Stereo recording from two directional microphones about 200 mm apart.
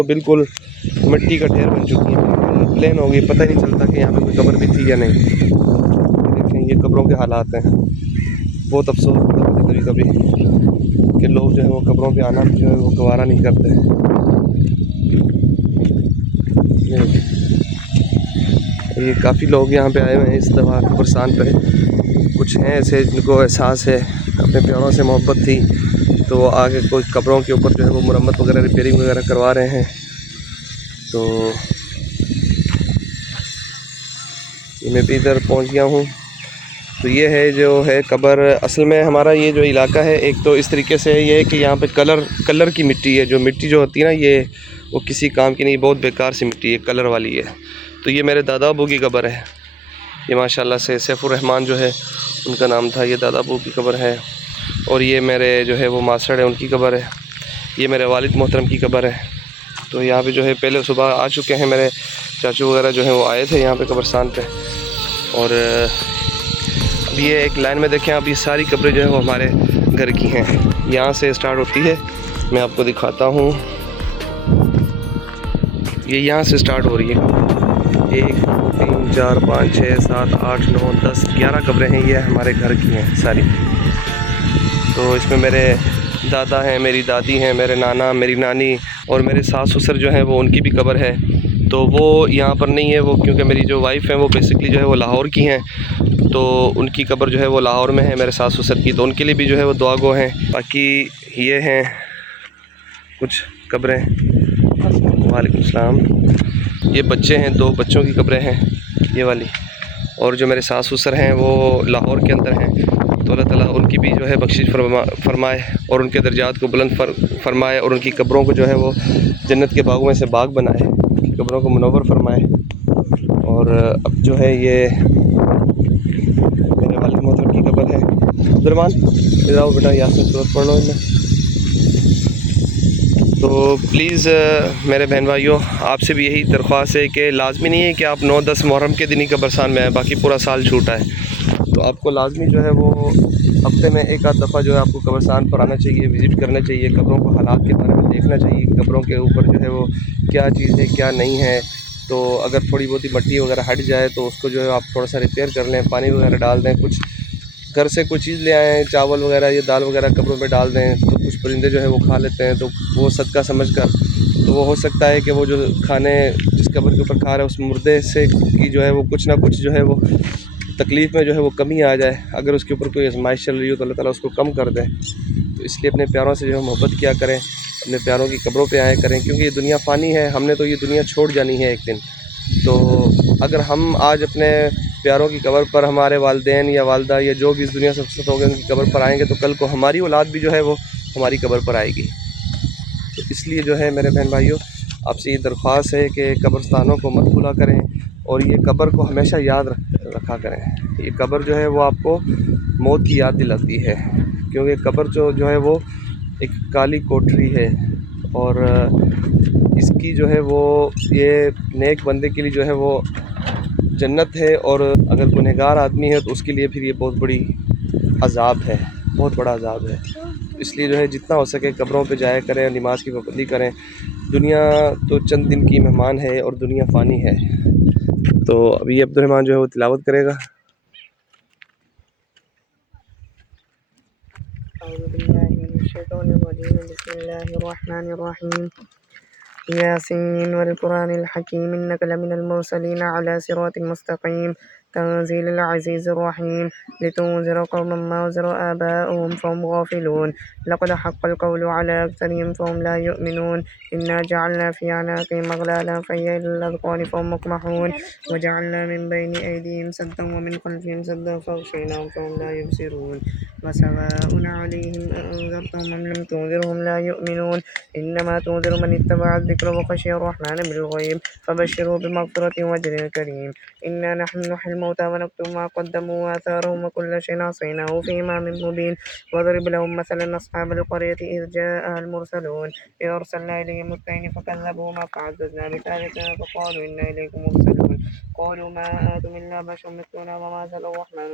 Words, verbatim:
बिल्कुल मिट्टी का ढेर बन चुकी है, प्लेन हो गई, पता ही नहीं चलता कि यहाँ पे कोई कब्र भी थी या नहीं। देखें ये कब्रों के हालात हैं, बहुत अफसोस होता है कभी कभी कि लोग जो है वो कब्रों पे आना जो है वो गवारा नहीं करते। ये काफ़ी लोग यहाँ पे आए हुए हैं इस दफा कब्रिस्तान पे। कुछ हैं ऐसे जिनको एहसास है, अपने प्यारों से मोहब्बत थी, तो वो आगे कोई कब्रों के ऊपर जो है वो मुरम्मत वगैरह रिपेयरिंग वगैरह करवा रहे हैं। तो मैं भी इधर पहुँच गया हूँ। तो ये है जो है कब्र। असल में हमारा ये जो इलाका है एक तो इस तरीके से है ये है कि यहाँ पे कलर कलर की मिट्टी है। जो मिट्टी जो होती है ना ये वो किसी काम की नहीं, बहुत बेकार सी मिट्टी है, कलर वाली है। तो ये मेरे दादा अबू की कब्र है, ये माशाल्लाह से सैफुर रहमान जो है उनका नाम था, ये दादा अबू की कब्र है। और ये मेरे जो है वो मास्टर है उनकी कब्र है, ये मेरे वालिद मोहतरम की कब्र है। तो यहाँ पे जो है पहले सुबह आ चुके हैं मेरे चाचू वगैरह जो है वो आए थे यहाँ पे कब्रिस्तान पे। और अब ये एक लाइन में देखें, अब ये सारी कब्रें जो है वो हमारे घर की हैं, यहाँ से स्टार्ट होती है। मैं आपको दिखाता हूँ, ये यहाँ से स्टार्ट हो रही है। एक दो तीन चार पाँच छः सात आठ नौ दस ग्यारह कब्रें हैं, ये हमारे घर की हैं सारी। तो इसमें मेरे दादा हैं, मेरी दादी हैं, मेरे नाना, मेरी नानी और मेरे सास ससुर जो हैं वो उनकी भी कब्र है। तो वो यहाँ पर नहीं है वो, क्योंकि मेरी जो वाइफ़ है वो बेसिकली जो है वो लाहौर की हैं, तो उनकी कब्र जो है वो लाहौर में है मेरे सास ससुर की, तो उनके लिए भी जो है वो दुआ गो हैं। बाकी ये हैं कुछ कब्रें। वालेकुम सलाम। ये बच्चे हैं, दो बच्चों की कब्रें हैं ये वाली। और जो मेरे सास ससुर हैं वो लाहौर के अंदर हैं, तो अल्लाह ताला उनकी भी जो है बख्शिश फरमा फरमाए और उनके दर्जात को बुलंद फर, फरमाए और उनकी कब्रों को जो है वो जन्नत के बागों में से बाग बनाए, कब्रों को मुनव्वर फरमाए। और अब जो है ये मेरे वालिद मोहतरम की कब्र है। अब्दुर्रहमान इधर आओ बेटा, यासीन सूरत पढ़ लो इन्हें। तो प्लीज़ मेरे बहन भाइयों, आपसे भी यही दरख्वास्त है कि लाजमी नहीं है कि आप नौ दस मुहर्रम के दिन ही कब्रिस्तान में आएँ, बाकी पूरा साल छूटा है। तो आपको लाजमी जो है वो हफ्ते में एक आध दफ़ा जो है आपको कब्रिस्तान पर आना चाहिए, विज़िट करना चाहिए, कब्रों को हालात के बारे में देखना चाहिए, कब्रों के ऊपर जो है वो क्या चीज़ है क्या नहीं है। तो अगर थोड़ी बहुत ही मट्टी वगैरह हट जाए तो उसको जो है आप थोड़ा सा रिपेयर कर लें, पानी वगैरह डाल दें, कुछ घर से कोई चीज़ ले आएँ, चावल वगैरह या दाल वगैरह कब्रों में डाल दें, तो कुछ परिंदे जो है वो खा लेते हैं, तो वो सदका समझकर, तो वो हो सकता है कि वो जो खाने जिस कब्र के ऊपर खा रहे हैं उस मुर्दे से की जो है वो कुछ ना कुछ जो है वो तकलीफ़ में जो है वो कमी आ जाए। अगर उसके ऊपर कोई आज़माइश चल रही हो तो अल्लाह ताला उसको कम कर दे। तो इसलिए अपने प्यारों से जो है मोहब्बत किया करें, अपने प्यारों की कब्रों पे आया करें, क्योंकि ये दुनिया फ़ानी है, हमने तो ये दुनिया छोड़ जानी है एक दिन। तो अगर हम आज अपने प्यारों की कब्र पर, हमारे वालिदैन या वालदा या जो भी इस दुनिया से रुखसत हो गए उनकी कब्र पर आएंगे, तो कल को हमारी औलाद भी जो है वो हमारी कब्र पर आएगी। तो इसलिए जो है मेरे बहन भाइयों, आपसे ये दरख्वास्त है कि कब्रस्तानों को मत भूला करें और ये कब्र को हमेशा याद रखा करें। ये कब्र जो है वो आपको मौत की याद दिलाती है, क्योंकि कब्र जो जो है वो एक काली कोठरी है और इसकी जो है वो ये नेक बंदे के लिए जो है वो जन्नत है, और अगर गुनहगार आदमी है तो उसके लिए फिर ये बहुत बड़ी अजाब है, बहुत बड़ा अजाब है। इसलिए जो है जितना हो सके कब्रों पे जाया करें, नमाज की पाबंदी करें। दुनिया तो चंद दिन की मेहमान है और दुनिया फ़ानी है। तो अभी अब्दुर्रहमान जो है वो तिलावत करेगा। यासीन वल कुरानिल हकीम इन्नका लमिनल मुरसलीन अला सिरातिल मुस्तकीम तंज़ीलुल अज़ीज़िर रहीम लितुनज़िरा क़ौमन मा उनज़िरा आबाउहुम फ़हुम गाफ़िलून लक़द हक़्क़ल क़ौलु अला अक्सरिहिम फ़हुम ला युमिनून इन्ना जअलना फ़ी अनाक़िहिम अग़लालन फ़हिय इलल अज़क़ानि फ़हुम मुक़महून व जअलना मिन बैनि अयदीहिम सद्दन व मिन ख़ल्फ़िहिम सद्दन फ़अग़शयनाहुम फ़हुम ला युबसिरून व सवाउन अलैहिम अअंज़रतहुम अम लम तुनज़िरहुम ला युमिनून इन्नमा तुनज़िरु मन इत्तबअ अज़्ज़िक्र व ख़शिय अर्रहमान बिलग़ैब फ़बश्शिरहु बिमग़फ़िरतिन व अज्रिन करीम इन्ना नहनु नुह्यिल मौता व नक्तुबु मा क़द्दमू व आथारहुम व कुल्ला शैइन अहसयनाहु फ़ी इमामिन मुबीन वज़रिब लहुम मसलन अस्हाबल क़र्यति इज़ जाअहल मुरसलून इज़ अरसलना इलैहिम इत्नैन फ़कज़्ज़बूहुमा फ़अज़ज़ज़ना बिसालिसिन फ़क़ालू इन्ना इलैकुम मुरसलून क़ालू मा अंतुम इल्ला बशरुन मिथलुना व मा अंज़ला अर्रहमान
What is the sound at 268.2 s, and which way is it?
Speech, 5° left (ahead or behind).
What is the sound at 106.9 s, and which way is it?
Speech, 5° left (ahead or behind).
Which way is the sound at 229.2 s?
10° left (ahead or behind).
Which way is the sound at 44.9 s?
Centre (ahead or behind).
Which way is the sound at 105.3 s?
5° left (ahead or behind).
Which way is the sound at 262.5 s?
65° left (ahead or behind).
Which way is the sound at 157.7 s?
20° left (ahead or behind).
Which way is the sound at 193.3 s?
15° left (ahead or behind).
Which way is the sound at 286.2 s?
30° right (ahead or behind).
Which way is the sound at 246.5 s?
10° left (ahead or behind).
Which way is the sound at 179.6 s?
10° left (ahead or behind).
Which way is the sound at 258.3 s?
50° left (ahead or behind).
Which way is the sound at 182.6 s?
50° right (ahead or behind).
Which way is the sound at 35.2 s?
Centre (ahead or behind).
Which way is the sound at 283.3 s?
15° right (ahead or behind).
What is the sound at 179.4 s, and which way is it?
Speech, 25° left (ahead or behind).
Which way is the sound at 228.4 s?
35° left (ahead or behind).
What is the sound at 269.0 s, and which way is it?
Speech, 10° left (ahead or behind).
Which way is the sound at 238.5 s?
5° right (ahead or behind).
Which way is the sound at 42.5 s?
5° left (ahead or behind).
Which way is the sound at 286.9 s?
50° right (ahead or behind).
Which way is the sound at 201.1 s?
15° left (ahead or behind).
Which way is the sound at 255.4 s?
Centre (ahead or behind).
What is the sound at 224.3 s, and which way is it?
Speech, 20° left (ahead or behind).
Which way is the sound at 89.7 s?
10° left (ahead or behind).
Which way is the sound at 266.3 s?
35° left (ahead or behind).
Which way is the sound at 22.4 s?
5° left (ahead or behind).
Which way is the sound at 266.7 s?
15° left (ahead or behind).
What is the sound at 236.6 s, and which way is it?
Speech, centre (ahead or behind).